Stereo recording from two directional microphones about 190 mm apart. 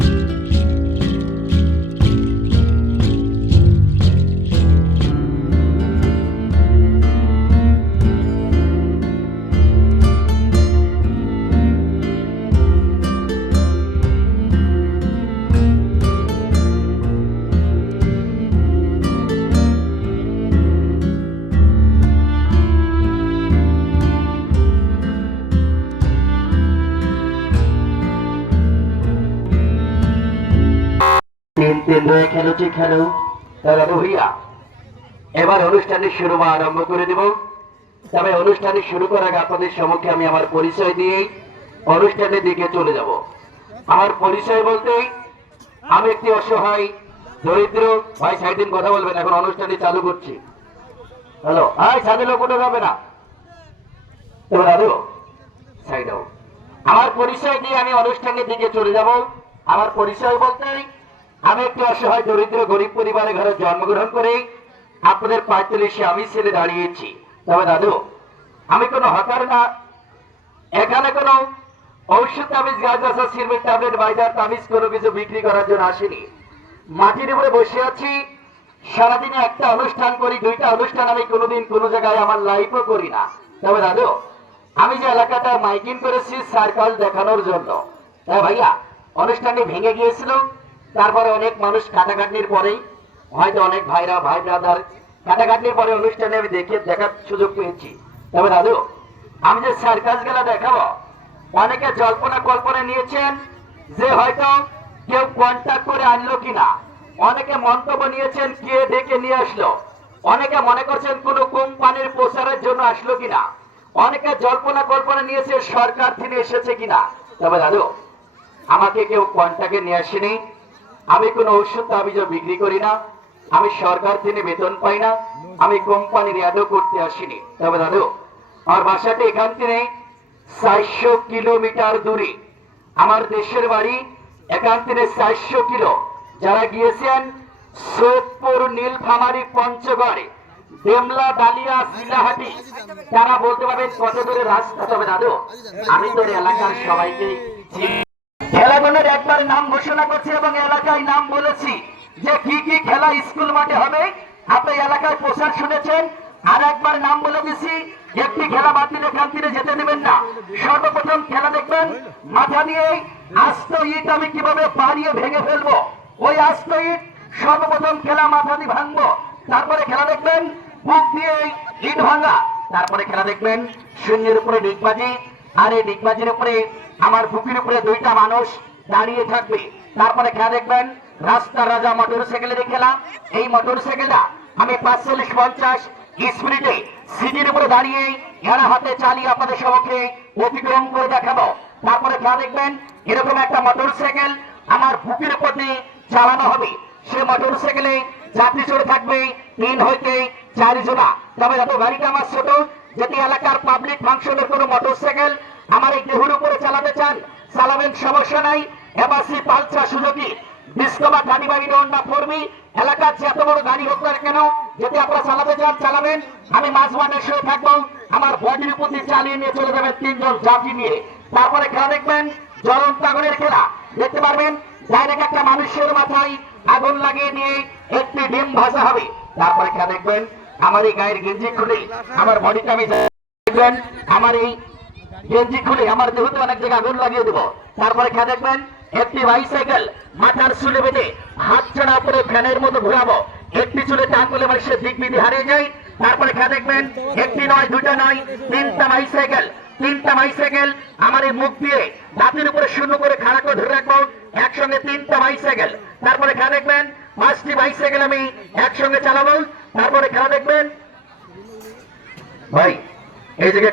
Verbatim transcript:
খেলোটি খেলো তারা রহিয়া এবার অনুষ্ঠানের শুরু আরম্ভ করে দেব। তবে অনুষ্ঠানের শুরু করার আগে আপনাদের সম্মুখে আমি আমার পরিচয় দিয়ে অনুষ্ঠানের দিকে চলে যাব। আমার পরিচয় বলতে আমি একটি অসহায় দরিদ্র ভাই সাইড দিন কথা বলবেন, এখন অনুষ্ঠানটি চালু করছি। হ্যালো, আয় সাথে লোক উঠে যাবে না এবার দাদু সাইড দাও। আমার পরিচয় দিয়ে আমি অনুষ্ঠানের দিকে চলে যাব। আমার পরিচয় বলতে আমি একটি অসহায় দরিদ্র গরিব পরিবারে ঘরে জন্মগ্রহণ করে আপনাদের পঁয়তাল্লিশে আমি ছেলে দাঁড়িয়েছি। তবে দাদু আমি কোনো হকার না, এখানে কোনো ঔষধ তাবিজ গাছ আসা সিমেন্ট ট্যাবলেট বাইদার তাবিজ কোনো কিছু বিক্রি করার জন্য আসিনি। মাটির উপরে বসে আছি, সারাদিনে একটা অনুষ্ঠান করি, দুইটা অনুষ্ঠান আমি কোনোদিন কোনো জায়গায় আমার লাইফও করি না। তবে দাদু আমি যে এলাকাটা মাইকিং করেছি সার্কাল দেখানোর জন্য, হ্যাঁ ভাইয়া অনুষ্ঠানটি ভেঙে গিয়েছিল। তারপরে অনেক মানুষ কাটাকাটির পরেই হয়তো অনেক ভাইরা ভাই ব্রাদার কাটাকাটির পরে অনুষ্ঠানে আমি দেখে দেখার সুযোগ পেয়েছি। তবে দাদু আমি যে সার্কাস গেলা দেখাবো, অনেকে জল্পনা কল্পনা নিয়েছেন যে হয়তো কেউ কন্ট্যাক্ট করে আনলো কিনা, অনেকে মন্তব্য নিয়েছেন কে ডেকে নিয়ে আসলো, অনেকে মনে করছেন কোনো কোম্পানির প্রচারের জন্য আসলো কিনা, অনেকে জল্পনা কল্পনা নিয়েছে সরকার থেকে এসেছে কিনা। তবে দাদু আমাকে কেউ কন্ট্যাক্টে নিয়ে আসেনি। আমি কোনো ঔষধ তাবিজও বিক্রি করি না, আমি সরকার থেকে বেতন পাই না, আমি কোম্পানির অ্যাডও করতে আসিনি। তবে দাদু আমার বাসাটা এখান থেকে চারশো কিলোমিটার দূরে, আমার দেশের বাড়ি এখান থেকে চারশো কিলো। যারা গিয়েছেন সৈয়দপুর, নীলফামারী, পঞ্চগড়, দেমলা, ডালিয়া, শিলাহাটি তারা বলতে পারবেন কত দূরে রাস্তা। তবে দাদু আমি তোর এলাকার সবাইকে খেলাধুলার একবার নাম ঘোষণা করছি এবং এলাকায় নাম বলেছি যে কি কি খেলা স্কুল মাঠে হবে। আপনি এলাকায় প্রচার শুনেছেন, আর একবার নাম বলে দিছি, একটি খেলা বাতিল এখান থেকে যেতে দেবেন না। সর্বপ্রথম খেলা দেখবেন মাথা নিয়ে আস্ত ইট আমি কিভাবে বাড়িয়ে ভেঙে ফেলবো, ওই আস্ত ইট সর্বপ্রথম খেলা মাথা দিয়ে ভাঙবো। তারপরে খেলা দেখবেন বুক দিয়ে ইট ভাঙা। তারপরে খেলা দেখবেন শূন্যের উপরে ডিগবাজি, আর এই ডিগবাজির উপরে আমার বুকের উপরে দুইটা মানুষ দাঁড়িয়ে থাকবে। তারপরে খেলা দেখবেন রাস্তার রাজা মোটর সাইকেলের খেলা। এই মোটর সাইকেলটা আমি পাঁচচল্লিশ পঞ্চাশ স্পিডে সিটির উপরে দাঁড়িয়ে এরা হাতে চালিয়ে আপনাদের সম্মুখে অতিক্রম করে দেখাবো। তারপরে খেলা দেখবেন এরকম একটা মোটর সাইকেল আমার বুকের উপর দিয়ে চালানো হবে। সে মোটর সাইকেলে যাত্রী চড়ে থাকবে তিন হইতে চার জনা। তবে যত গাড়িটা আমার ছোট, যদি এলাকার পাবলিক ফাংশনের কোনো মোটর সাইকেল আমার এই দেহুর উপরে চালাতে চান চালাবেন, সমস্যা নাই। এবাসি, পালসার, সুজুকি, ডিসকভার, গাড়ি বাড়ি না ফোরবি এলাকার যে এত বড় গাড়ি হোক না কেন যদি আপনারা চালাতে চান চালাবেন। আমি মাঝমানে শুয়ে থাকবো, আমার বডির উপর দিয়ে চালিয়ে নিয়ে চলে যাবেন তিনজন যাত্রী নিয়ে। তারপরে খেলা দেখবেন জ্বলন্ত আগুনের খেলা দেখতে পারবেন, ডাইরেক্ট একটা মানুষের মাথায় আগুন লাগিয়ে নিয়ে একটি ডিম ভাজা হবে। তারপরে খেলা দেখবেন আমার এই গায়ের গেঞ্জি খুলে আমার বডিটা আমি দেখবেন, আমার এই গেঞ্জি খুলে আমার দেহতে অনেক জায়গায় আগুন লাগিয়ে দেবো। তারপরে খেলা দেখবেন একটি বাইসাইকেল মাথার চুলে বেঁধে হাত ছাড়া করে ফ্যানের মতো ঘুরাবো, একটি চুলে টান করলে মানুষের দিক বিধি হারিয়ে যায়। তারপরে খেলা দেখবেন একটি নয়, দুটা নয়, তিনটা বাইসাইকেল, তিনটা বাইসাইকেল আমার এই মুখ দিয়ে দাঁতের উপরে শূন্য করে খাড়া করে ধরে রাখবো, একসঙ্গে তিনটা বাইসাইকেল। তারপরে খেলা দেখবেন পাঁচটি বাইসাইকেল আমি একসঙ্গে চালাবো। তারপরে খেলা দেখবেন ভাই এই জায়গায়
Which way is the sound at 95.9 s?
5° left (ahead or behind).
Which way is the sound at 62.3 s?
10° left (ahead or behind).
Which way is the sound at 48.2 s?
10° left (ahead or behind).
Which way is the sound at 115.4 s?
10° left (ahead or behind).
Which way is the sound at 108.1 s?
5° left (ahead or behind).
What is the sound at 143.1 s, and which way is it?
Speech, 5° left (ahead or behind).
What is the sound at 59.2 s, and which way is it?
Speech, 5° left (ahead or behind).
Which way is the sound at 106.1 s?
10° left (ahead or behind).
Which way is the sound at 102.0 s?
5° left (ahead or behind).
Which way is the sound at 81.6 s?
5° left (ahead or behind).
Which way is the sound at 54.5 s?
15° left (ahead or behind).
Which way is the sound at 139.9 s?
5° left (ahead or behind).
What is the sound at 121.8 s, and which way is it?
A man's voice, 5° left (ahead or behind).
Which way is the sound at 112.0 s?
5° left (ahead or behind).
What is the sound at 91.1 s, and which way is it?
Speech, 5° left (ahead or behind).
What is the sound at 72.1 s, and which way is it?
A man's voice, 5° left (ahead or behind).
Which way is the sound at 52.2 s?
5° left (ahead or behind).